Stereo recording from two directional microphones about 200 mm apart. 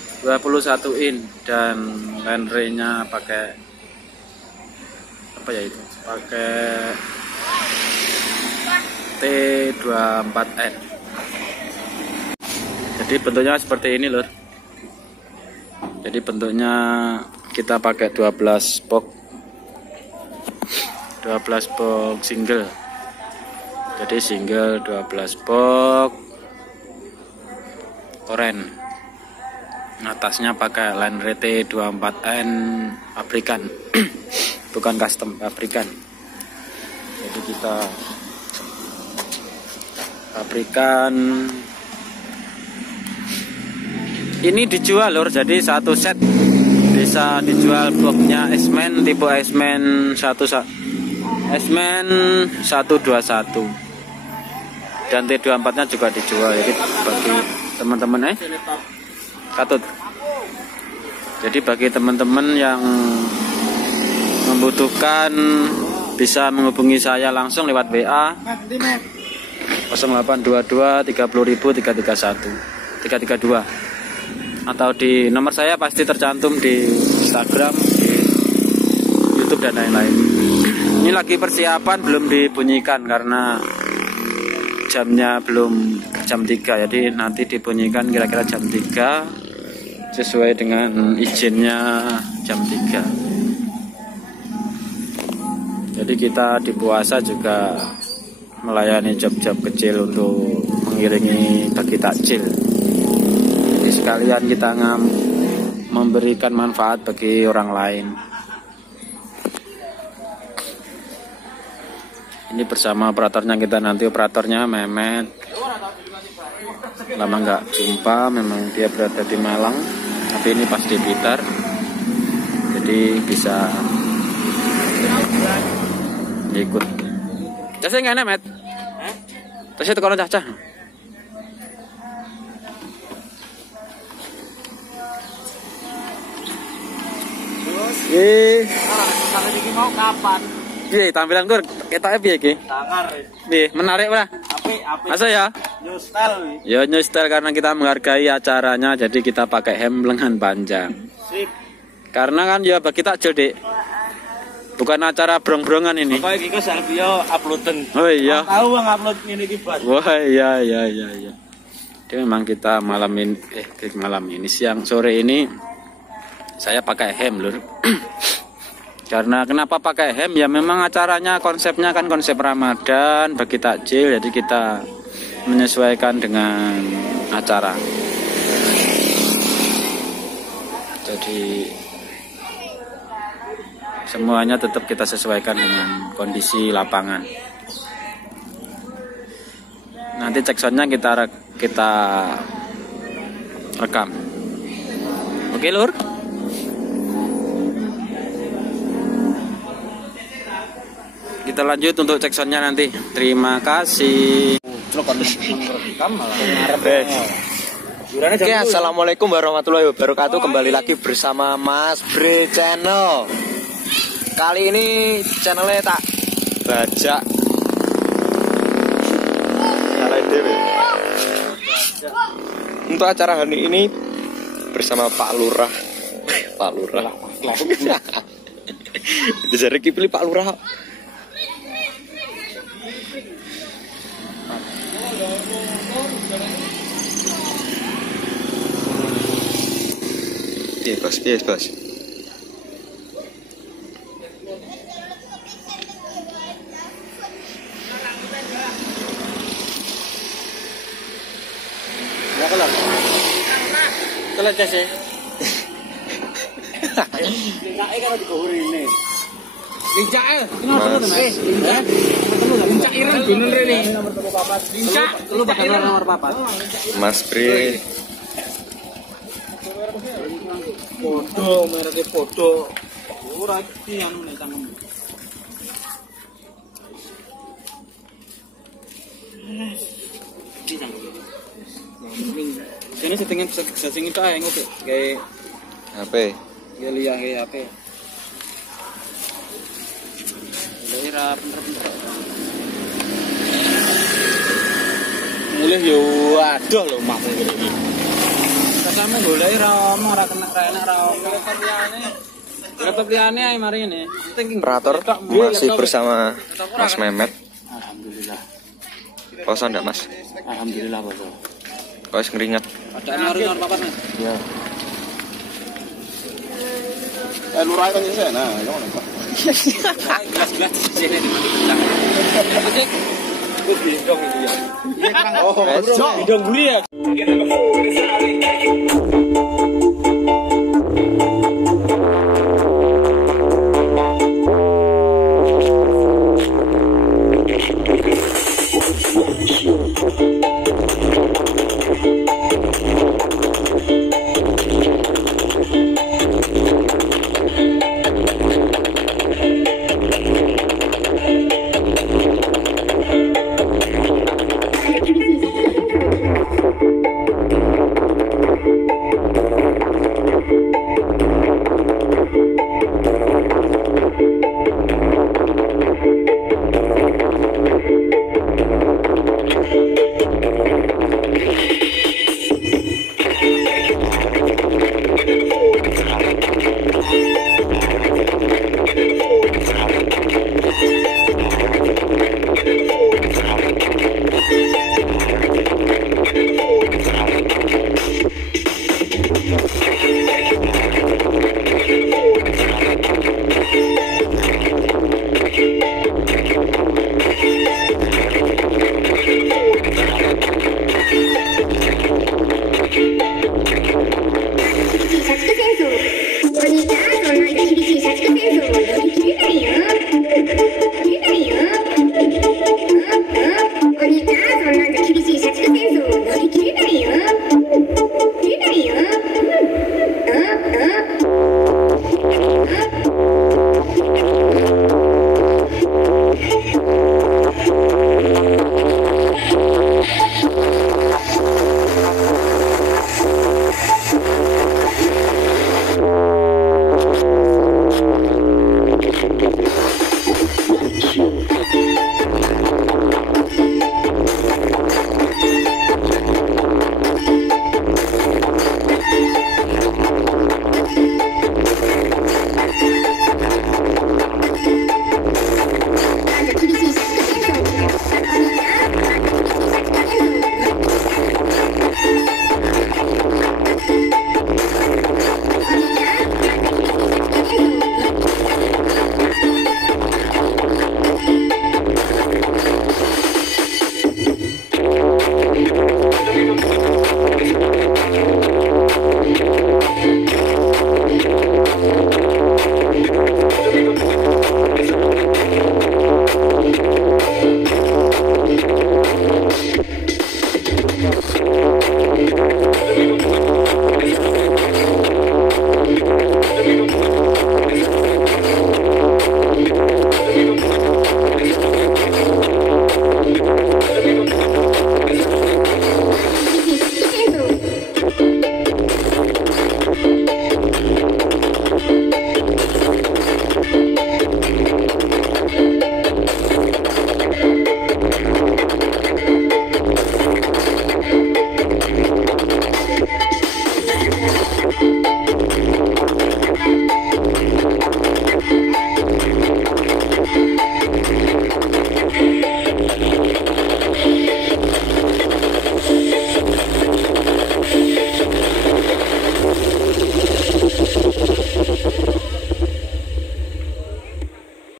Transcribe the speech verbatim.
dua puluh satu in dan landray-nya pakai apa ya itu? Pakai T dua puluh empat N. Jadi bentuknya seperti ini loh. Jadi bentuknya kita pakai dua belas box dua belas box single. Jadi single dua belas box oren. Atasnya pakai landray T dua puluh empat N pabrikan. Bukan custom, pabrikan. Jadi kita pabrikan ini dijual lor, jadi satu set bisa dijual boxnya X-Men tipe X-Men satu X-Men satu dua satu dan T dua puluh empat nya juga dijual. Jadi bagi teman-teman eh katut. Jadi bagi teman-teman yang membutuhkan bisa menghubungi saya langsung lewat W A nol delapan dua dua tiga nol ribu tiga tiga satu tiga tiga dua atau di nomor saya pasti tercantum di Instagram, di YouTube dan lain-lain. Ini lagi persiapan, belum dibunyikan karena jamnya belum jam tiga, jadi nanti dibunyikan kira-kira jam tiga sesuai dengan izinnya jam tiga. Jadi kita di puasa juga melayani job-job kecil untuk mengiringi bagi takjil. Jadi sekalian kita ngam memberikan manfaat bagi orang lain. Ini bersama operatornya kita nanti, operatornya Mehmet. Lama nggak jumpa, memang dia berada di Malang, tapi ini pas di Blitar. Jadi bisa ikut. Cacah nggak nih, Met? Cacah tekono cacah. Iya. Sampai ini mau kapan? Iya, tampilan gue kita piye iki? Sangar. Piye, menarik ora? Apik, apik. Masa ya? New style. Ya new style karena kita menghargai acaranya, jadi kita pakai hem lengan panjang. Sip. Karena kan ya bagi takjil, Dik. Bukan acara brong-brongan ini. Pokoke iki Salvio uploaden. Oh iya. Tahu bang upload ini iki, Bos. Wah, iya iya iya iya. Jadi memang kita malam ini eh malam ini siang sore ini saya pakai hem, Lur. Karena kenapa pakai hem? Ya memang acaranya konsepnya kan konsep Ramadan bagi takjil, jadi kita menyesuaikan dengan acara. Jadi semuanya tetap kita sesuaikan dengan kondisi lapangan. Nanti cek soundnya kita kita rekam. Oke, Lur. Kita lanjut untuk cek soundnya nanti. Terima kasih. Oke, assalamualaikum warahmatullahi wabarakatuh. Kembali lagi bersama Mas Bre Channel. Kali ini channelnya tak bajak. Untuk acara hari ini bersama Pak Lurah. Pak Lurah. Jadi pilih Pak Lurah. Iya, Bos, iya, Bos. Kalau jas ya. Lincake kalau digowur ini. Lincake, kenapa tuh, Mas? Lincak. Lincak ireng bener ini. Nomor papat. Lincak, lu pakai nomor papat. Mas Bre. Podo, mereke podo. Ora iki anu nek cangkem. Pisang. Yang jane setengah sing itu ae ngopo gawe H P. Ya liya gawe H P. Ira bener-bener. Mulih yo adoh lho Mas ngene iki. Sampe goleki ra omong ra kena ra enak ra omong laptop liyane. Laptop liyane ae mari ngene. Operator masih bersama Mas Mehmet. Alhamdulillah. Poso ndak Mas? Alhamdulillah poso. Kok wis ngringet. Padane ori-ori papat Mas. Iya. Eh lurah kan iki nah, ngono Pak. Gelas-gelas sini. Wis bindong iki ya. Oh, bindong buri ya.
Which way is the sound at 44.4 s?
5° left (ahead or behind).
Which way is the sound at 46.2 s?
50° right (ahead or behind).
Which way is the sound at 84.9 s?
10° left (ahead or behind).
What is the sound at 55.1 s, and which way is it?
Speech, 5° left (ahead or behind).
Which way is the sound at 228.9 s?
5° right (ahead or behind).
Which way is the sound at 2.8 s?
5° right (ahead or behind).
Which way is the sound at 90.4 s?
50° right (ahead or behind).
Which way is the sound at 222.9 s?
5° left (ahead or behind).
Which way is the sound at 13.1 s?
10° left (ahead or behind).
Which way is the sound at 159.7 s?
Centre (ahead or behind).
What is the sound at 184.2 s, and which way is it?
Speech, centre (ahead or behind).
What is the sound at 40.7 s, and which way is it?
Speech, 15° left (ahead or behind).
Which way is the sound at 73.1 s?
Centre (ahead or behind).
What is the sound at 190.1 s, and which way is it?
A man's voice, centre (ahead or behind).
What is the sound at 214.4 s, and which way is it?
Speech, 15° right (ahead or behind).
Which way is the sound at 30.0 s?
Centre (ahead or behind).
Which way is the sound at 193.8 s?
Centre (ahead or behind).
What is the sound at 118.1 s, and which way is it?
Speech, 15° left (ahead or behind).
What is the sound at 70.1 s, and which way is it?
Speech, 25° right (ahead or behind).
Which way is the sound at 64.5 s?
10° right (ahead or behind).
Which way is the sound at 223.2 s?
10° right (ahead or behind).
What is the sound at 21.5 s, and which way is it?
Mantra, 15° right (ahead or behind).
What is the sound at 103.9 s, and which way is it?
Speech, 15° right (ahead or behind).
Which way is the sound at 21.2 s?
Centre (ahead or behind).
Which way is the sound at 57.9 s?
10° right (ahead or behind).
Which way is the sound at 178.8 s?
35° right (ahead or behind).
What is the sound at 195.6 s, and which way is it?
A man's voice, centre (ahead or behind).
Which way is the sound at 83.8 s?
35° left (ahead or behind).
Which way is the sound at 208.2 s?
10° left (ahead or behind).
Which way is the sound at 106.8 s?
15° right (ahead or behind).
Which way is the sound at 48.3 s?
10° left (ahead or behind).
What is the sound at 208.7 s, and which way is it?
Speech, 10° right (ahead or behind).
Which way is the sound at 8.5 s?
70° left (ahead or behind).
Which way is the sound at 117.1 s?
Centre (ahead or behind).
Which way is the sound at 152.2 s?
10° right (ahead or behind).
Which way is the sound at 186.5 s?
30° left (ahead or behind).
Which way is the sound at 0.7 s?
5° left (ahead or behind).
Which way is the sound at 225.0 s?
15° right (ahead or behind).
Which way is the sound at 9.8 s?
5° right (ahead or behind).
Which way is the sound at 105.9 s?
30° right (ahead or behind).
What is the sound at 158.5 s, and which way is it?
Speech, 20° right (ahead or behind).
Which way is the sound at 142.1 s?
15° left (ahead or behind).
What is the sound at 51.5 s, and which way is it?
Speech, 30° left (ahead or behind).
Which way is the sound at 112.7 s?
Centre (ahead or behind).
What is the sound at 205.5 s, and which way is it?
Speech, 30° left (ahead or behind).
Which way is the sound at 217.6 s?
10° left (ahead or behind).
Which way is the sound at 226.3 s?
5° right (ahead or behind).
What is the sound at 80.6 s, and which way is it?
Speech, 5° left (ahead or behind).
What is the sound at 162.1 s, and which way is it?
Speech, centre (ahead or behind).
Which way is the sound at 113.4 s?
15° left (ahead or behind).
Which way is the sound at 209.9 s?
25° right (ahead or behind).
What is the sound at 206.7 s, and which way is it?
Speech, 5° right (ahead or behind).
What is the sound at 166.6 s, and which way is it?
A man's voice, centre (ahead or behind).